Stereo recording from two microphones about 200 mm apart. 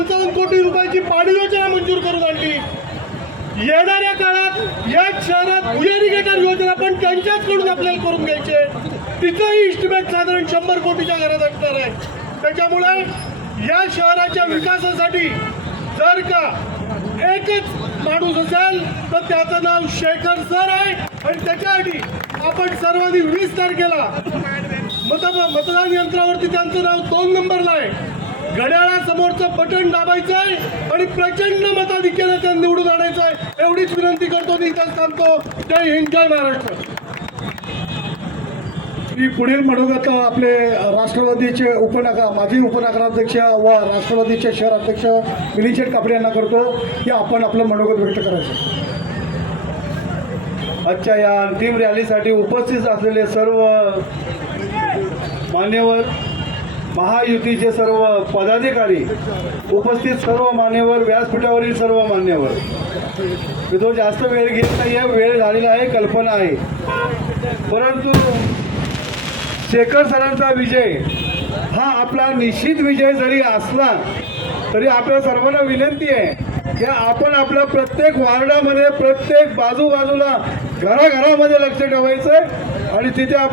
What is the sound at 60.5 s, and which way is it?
A man's voice, 45° right (ahead or behind).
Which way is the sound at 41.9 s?
50° right (ahead or behind).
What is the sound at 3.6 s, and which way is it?
A man's voice, 40° right (ahead or behind).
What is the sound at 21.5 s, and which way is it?
A man's voice, 50° right (ahead or behind).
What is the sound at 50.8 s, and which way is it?
A man's voice, 50° right (ahead or behind).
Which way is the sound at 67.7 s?
45° right (ahead or behind).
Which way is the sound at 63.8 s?
45° right (ahead or behind).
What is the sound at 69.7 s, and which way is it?
A man's voice, 50° right (ahead or behind).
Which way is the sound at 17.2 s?
50° right (ahead or behind).